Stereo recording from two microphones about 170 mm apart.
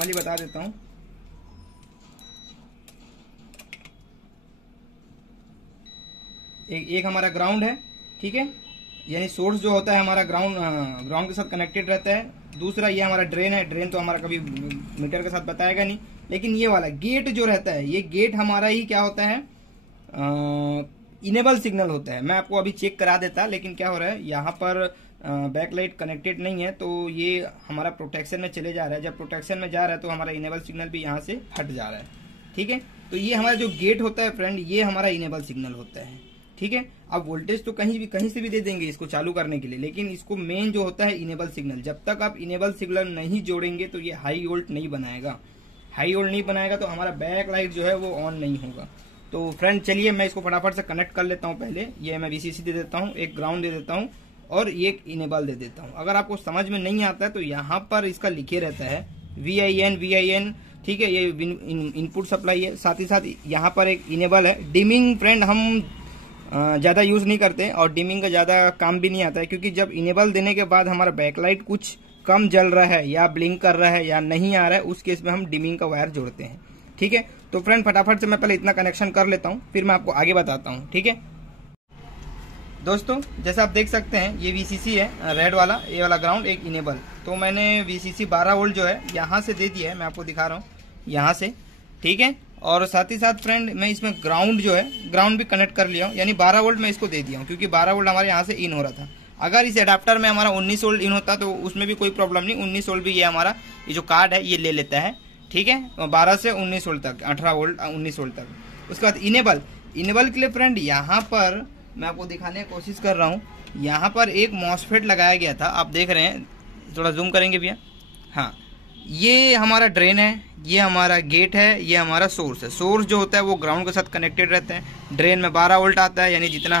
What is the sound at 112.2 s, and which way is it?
Speech, 75° right (ahead or behind).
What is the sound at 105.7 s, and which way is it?
A man's voice, 45° right (ahead or behind).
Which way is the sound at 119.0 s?
30° right (ahead or behind).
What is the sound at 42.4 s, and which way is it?
A man's voice, 45° right (ahead or behind).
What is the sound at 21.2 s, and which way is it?
Speech, 45° right (ahead or behind).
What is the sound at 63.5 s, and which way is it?
A man's voice, 50° right (ahead or behind).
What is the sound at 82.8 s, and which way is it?
Speech, 35° right (ahead or behind).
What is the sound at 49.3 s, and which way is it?
A man's voice, 60° right (ahead or behind).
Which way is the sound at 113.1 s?
50° right (ahead or behind).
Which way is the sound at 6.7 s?
45° right (ahead or behind).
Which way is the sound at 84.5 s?
35° right (ahead or behind).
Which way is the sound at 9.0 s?
40° right (ahead or behind).